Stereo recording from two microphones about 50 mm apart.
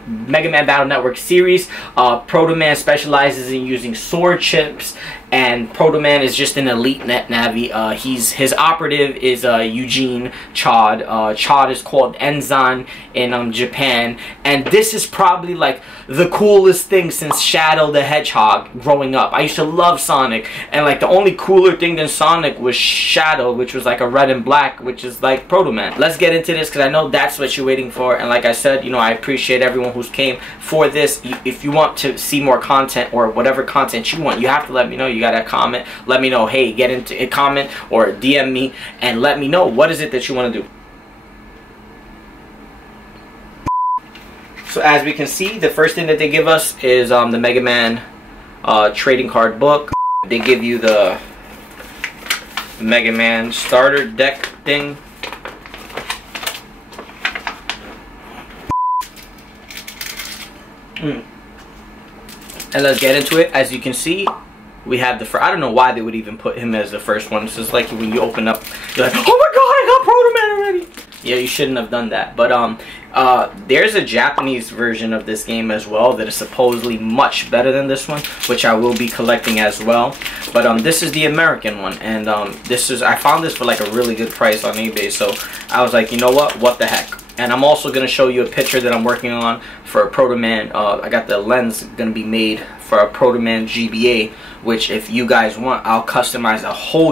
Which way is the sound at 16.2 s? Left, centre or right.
Centre.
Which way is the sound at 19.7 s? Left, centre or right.
Centre.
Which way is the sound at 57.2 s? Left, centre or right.
Centre.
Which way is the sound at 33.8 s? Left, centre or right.
Centre.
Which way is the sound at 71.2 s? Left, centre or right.
Centre.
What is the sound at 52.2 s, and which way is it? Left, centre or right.
Speech, centre.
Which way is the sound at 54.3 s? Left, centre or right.
Right.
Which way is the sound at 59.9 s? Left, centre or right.
Centre.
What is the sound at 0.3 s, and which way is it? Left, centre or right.
Speech, centre.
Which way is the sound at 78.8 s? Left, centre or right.
Centre.